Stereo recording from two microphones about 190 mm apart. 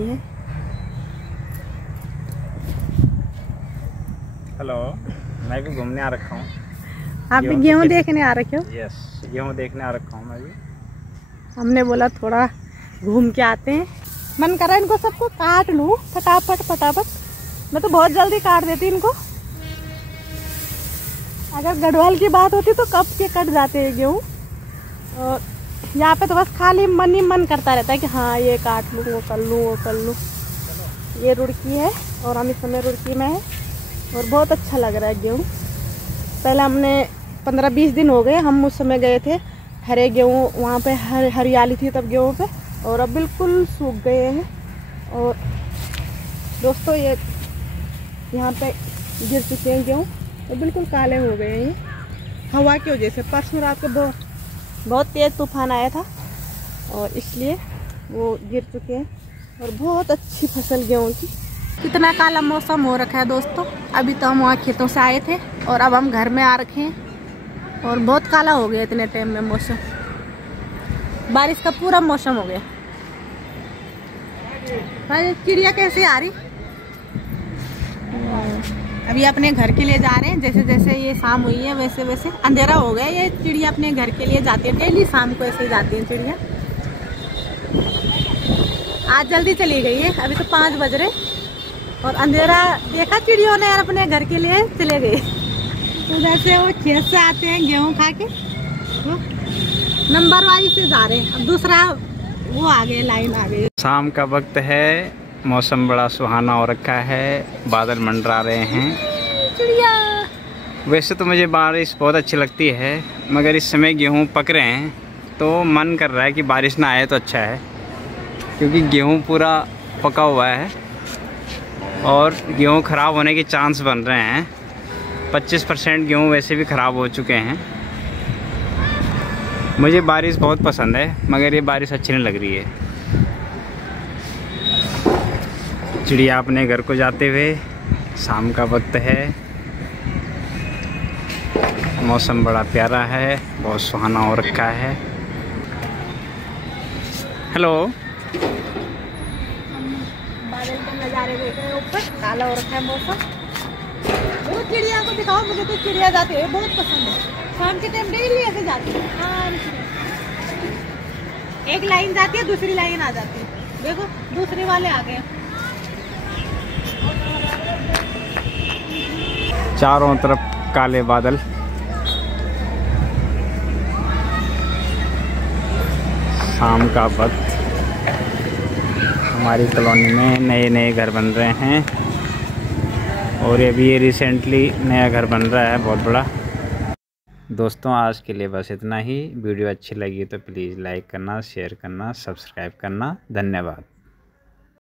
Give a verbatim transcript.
Hello, मैं भी घूमने आ रखा हूँ। आप भी गेहूँ देखने आ रखे हो? यस, गेहूँ देखने आ रखा हूँ मैं भी। हमने बोला थोड़ा घूम के आते हैं। मन कर रहा है इनको सबको काट लूँ फटाफट फटाफट। मैं तो बहुत जल्दी काट देती इनको। अगर गढ़वाल की बात होती तो कब के कट जाते हैं गेहूँ। और यहाँ पे तो बस खाली मन ही मन करता रहता है कि हाँ ये काट लूँ, वो कर लूँ, वो कर लूँ। ये रुड़की है और हम इस समय रुड़की में है और बहुत अच्छा लग रहा है गेहूँ। पहले हमने पंद्रह बीस दिन हो गए, हम उस समय गए थे, हरे गेहूँ वहाँ पे हर हरियाली थी तब गेहूँ पे, और अब बिल्कुल सूख गए हैं। और दोस्तों ये यहाँ पे गिर चुके हैं गेहूँ और बिल्कुल काले हो गए हैं ये हवा की वजह से। परसों रात को बहुत बहुत तेज़ तूफान आया था और इसलिए वो गिर चुके हैं। और बहुत अच्छी फसल गेहूँ की। कितना काला मौसम हो रखा है दोस्तों। अभी तो हम वहाँ खेतों से आए थे और अब हम घर में आ रखे हैं और बहुत काला हो गया इतने टाइम में मौसम। बारिश का पूरा मौसम हो गया। चिड़िया कैसे आ रही? अभी अपने घर के लिए जा रहे हैं। जैसे जैसे ये शाम हुई है वैसे वैसे अंधेरा हो गया। ये चिड़िया अपने घर के लिए जाती है, डेली शाम को ऐसे ही जाती है चिड़िया। आज जल्दी चली गई है, अभी तो पाँच बज रहे और अंधेरा देखा चिड़ियों ने यार अपने घर के लिए चले गए। तो जैसे वो खेत से आते हैं गेहूँ खा के, तो नंबर वाइज से जा रहे हैं। अब दूसरा वो आ गए, लाइन आ गई। शाम का वक्त है, मौसम बड़ा सुहाना हो रखा है, बादल मंडरा रहे हैं। चिड़िया वैसे तो मुझे बारिश बहुत अच्छी लगती है, मगर इस समय गेहूँ पक रहे हैं तो मन कर रहा है कि बारिश ना आए तो अच्छा है, क्योंकि गेहूँ पूरा पका हुआ है और गेहूँ ख़राब होने के चांस बन रहे हैं। पच्चीस परसेंट गेहूँ वैसे भी ख़राब हो चुके हैं। मुझे बारिश बहुत पसंद है, मगर ये बारिश अच्छी नहीं लग रही है। चिड़िया अपने घर को जाते हुए, शाम का वक्त है, मौसम बड़ा प्यारा है, बहुत सुहाना हो रखा है। हेलो, बादल के नज़ारे देख रहे हैं, ऊपर काला हो रखा है मौसम। वो चिड़िया को दिखाओ, मुझे तो चिड़िया जाती है बहुत पसंद है। शाम के टाइम डेली ऐसे जाती है। हाँ, एक लाइन जाती है, दूसरी लाइन आ जाती है। देखो दूसरे वाले आ गए। चारों तरफ काले बादल, शाम का वक्त। हमारी कॉलोनी में नए नए घर बन रहे हैं और ये भी ये रिसेंटली नया घर बन रहा है बहुत बड़ा। दोस्तों आज के लिए बस इतना ही। वीडियो अच्छी लगी तो प्लीज़ लाइक करना, शेयर करना, सब्सक्राइब करना। धन्यवाद।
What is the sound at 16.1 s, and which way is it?
Speech, centre (ahead or behind).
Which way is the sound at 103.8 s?
5° left (ahead or behind).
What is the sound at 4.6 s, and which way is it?
Speech, 5° left (ahead or behind).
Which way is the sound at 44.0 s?
15° left (ahead or behind).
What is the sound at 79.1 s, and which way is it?
A woman's voice, 45° right (ahead or behind).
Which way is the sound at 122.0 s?
5° left (ahead or behind).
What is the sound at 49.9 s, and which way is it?
Speech, 40° left (ahead or behind).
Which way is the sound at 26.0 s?
5° left (ahead or behind).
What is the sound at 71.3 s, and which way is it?
A woman's voice, 25° right (ahead or behind).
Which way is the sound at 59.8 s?
20° left (ahead or behind).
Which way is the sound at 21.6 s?
10° left (ahead or behind).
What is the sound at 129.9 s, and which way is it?
Speech, 10° left (ahead or behind).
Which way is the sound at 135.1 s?
10° left (ahead or behind).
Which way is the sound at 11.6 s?
10° right (ahead or behind).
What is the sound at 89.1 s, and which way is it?
Speech, 25° right (ahead or behind).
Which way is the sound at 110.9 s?
5° left (ahead or behind).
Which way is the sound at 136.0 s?
Centre (ahead or behind).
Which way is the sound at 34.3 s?
15° left (ahead or behind).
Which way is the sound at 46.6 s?
25° left (ahead or behind).